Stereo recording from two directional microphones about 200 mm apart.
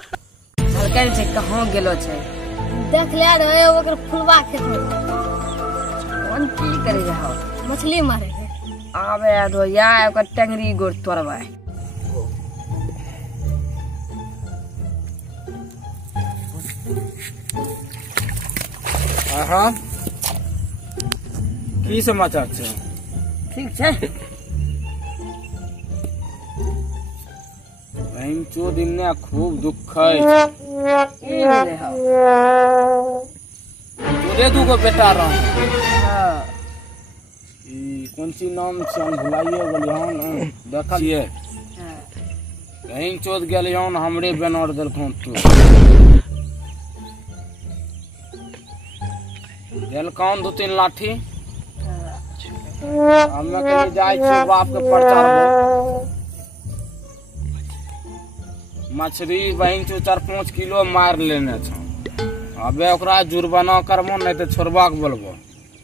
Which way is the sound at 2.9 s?
35° left (ahead or behind).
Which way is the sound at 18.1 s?
45° right (ahead or behind).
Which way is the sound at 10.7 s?
15° left (ahead or behind).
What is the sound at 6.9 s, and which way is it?
Speech, centre (ahead or behind).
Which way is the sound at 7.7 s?
35° left (ahead or behind).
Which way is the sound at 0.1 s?
Centre (ahead or behind).